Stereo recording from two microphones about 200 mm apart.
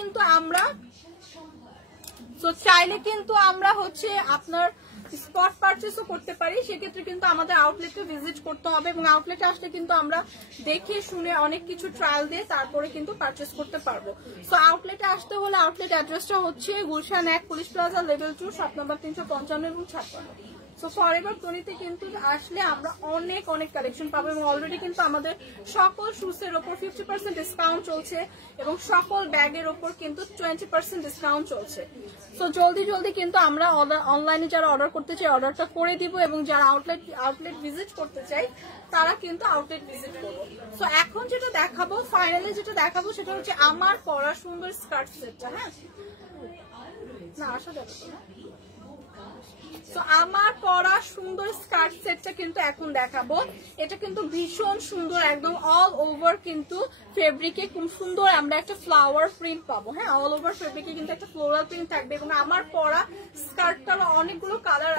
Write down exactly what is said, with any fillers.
কিন্তু আমরা তো চাইলে কিন্তু আমরা হচ্ছে আপনার স্পট পারচেসও করতে পারি, সেক্ষেত্রে কিন্তু আমাদের আউটলেটে ভিজিট করতে হবে এবং আউটলেটে আসলে কিন্তু আমরা দেখে শুনে অনেক কিছু ট্রায়াল দিয়ে তারপরে কিন্তু পারচেস করতে পারবো। সো আউটলেটে আসতে হলে আউটলেট অ্যাড্রেসটা হচ্ছে গুলশান এক police plaza level two shop number তিনশো পঞ্চান্ন এবং ছাপ্পান্ন। সো ফরএভার টনিতে কিন্তু আসলে আমরা অনেক অনেক কালেকশন পাবো এবং অলরেডি কিন্তু আমাদের সকল শুজের ওপর ফিফটি পার্সেন্ট ডিসকাউন্ট চলছে এবং সকল ব্যাগের ওপর কিন্তু টোয়েন্টি পার্সেন্ট ডিসকাউন্ট চলছে। সো জলদি জলদি কিন্তু আমরা অনলাইনে যারা অর্ডার করতে চাই অর্ডারটা করে দিব এবং যারা আউটলেট আউটলেট ভিজিট করতে চাই তারা কিন্তু আউটলেট ভিজিট করবো। সো এখন যেটা দেখাবো ফাইনালি যেটা দেখাবো সেটা হচ্ছে আমার পরা সুন্দর স্কার্ট সেটটা। হ্যাঁ না আসা যাবে তো না। তো আমার পরা সুন্দর স্কার্ট সেটটা কিন্তু এখন দেখাবো। এটা কিন্তু ভীষণ সুন্দর, একদম অল ওভার কিন্তু ফেব্রিকে খুব সুন্দর আমরা একটা ফ্লাওয়ার প্রিন্ট পাবো। হ্যাঁ অল ওভার ফেব্রিকে কিন্তু একটা ফ্লোরাল প্রিন্ট থাকবে এবং আমার পরা স্কার্টটার অনেকগুলো কালার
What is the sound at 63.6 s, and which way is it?
A woman's voice, 15° left (ahead or behind).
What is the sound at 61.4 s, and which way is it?
A woman's voice, 15° left (ahead or behind).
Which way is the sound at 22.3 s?
15° left (ahead or behind).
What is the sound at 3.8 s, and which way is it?
A woman's voice, 20° left (ahead or behind).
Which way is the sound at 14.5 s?
15° left (ahead or behind).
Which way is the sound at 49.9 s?
15° left (ahead or behind).